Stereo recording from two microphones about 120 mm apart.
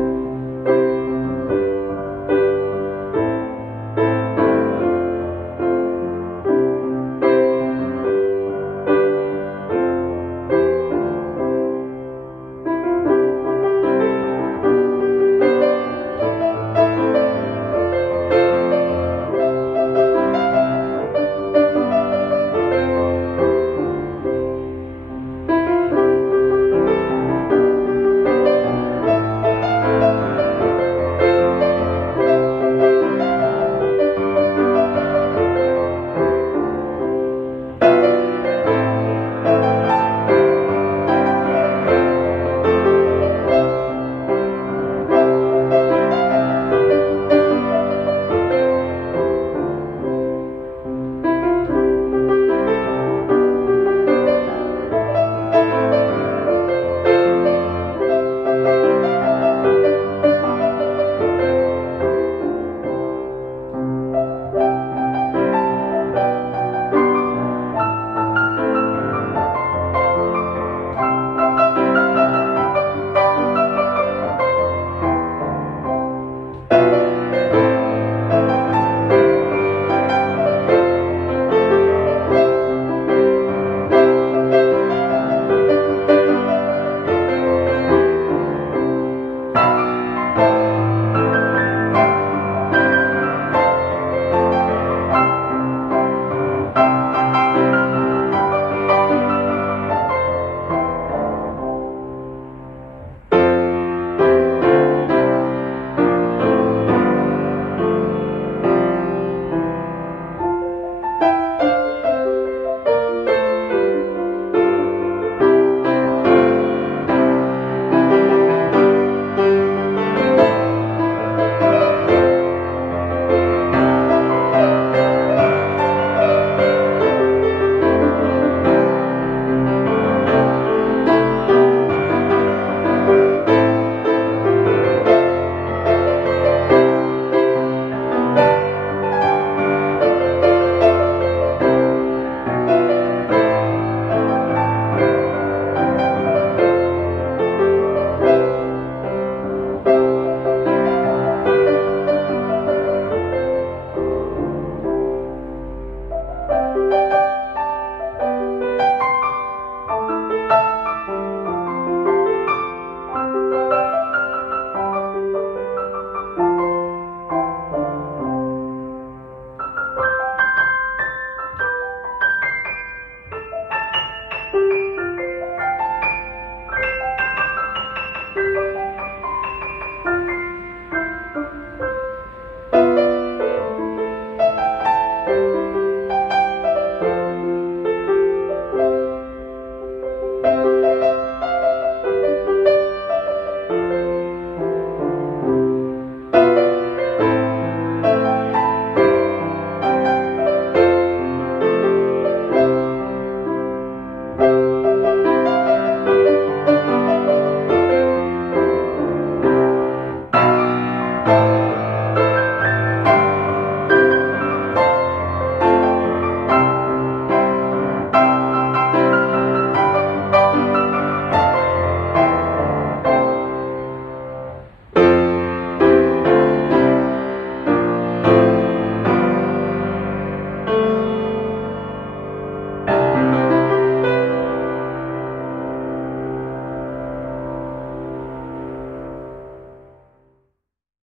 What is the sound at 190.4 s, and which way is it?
Music, 15° right (ahead or behind).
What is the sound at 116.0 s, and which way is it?
Music, 15° right (ahead or behind).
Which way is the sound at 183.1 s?
20° right (ahead or behind).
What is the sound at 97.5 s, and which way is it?
Music, 10° right (ahead or behind).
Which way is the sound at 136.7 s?
10° right (ahead or behind).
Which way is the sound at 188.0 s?
10° right (ahead or behind).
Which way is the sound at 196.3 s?
20° right (ahead or behind).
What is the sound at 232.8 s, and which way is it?
Music, 15° right (ahead or behind).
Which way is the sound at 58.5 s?
15° right (ahead or behind).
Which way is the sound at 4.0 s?
5° right (ahead or behind).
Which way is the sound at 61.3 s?
10° right (ahead or behind).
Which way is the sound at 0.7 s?
15° right (ahead or behind).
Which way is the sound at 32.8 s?
10° right (ahead or behind).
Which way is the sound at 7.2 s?
10° right (ahead or behind).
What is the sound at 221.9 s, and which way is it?
Music, 15° right (ahead or behind).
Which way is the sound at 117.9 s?
10° right (ahead or behind).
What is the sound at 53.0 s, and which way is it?
Music, 10° right (ahead or behind).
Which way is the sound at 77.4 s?
10° right (ahead or behind).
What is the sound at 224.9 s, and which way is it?
Music, 15° right (ahead or behind).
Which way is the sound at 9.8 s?
15° right (ahead or behind).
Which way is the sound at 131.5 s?
10° right (ahead or behind).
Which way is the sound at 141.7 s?
Centre (ahead or behind).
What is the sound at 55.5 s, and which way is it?
Music, 15° right (ahead or behind).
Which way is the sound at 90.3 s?
15° right (ahead or behind).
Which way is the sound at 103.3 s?
15° right (ahead or behind).